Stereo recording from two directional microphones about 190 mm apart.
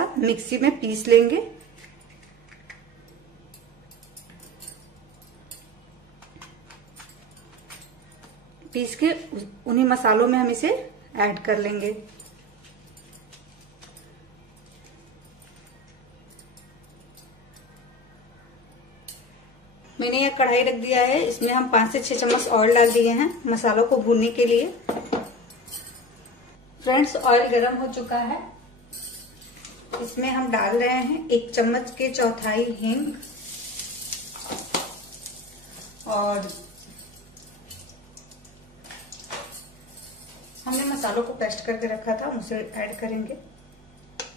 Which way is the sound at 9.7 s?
55° right (ahead or behind).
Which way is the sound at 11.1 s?
55° right (ahead or behind).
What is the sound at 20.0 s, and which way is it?
A woman's voice, 30° left (ahead or behind).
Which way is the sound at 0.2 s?
55° right (ahead or behind).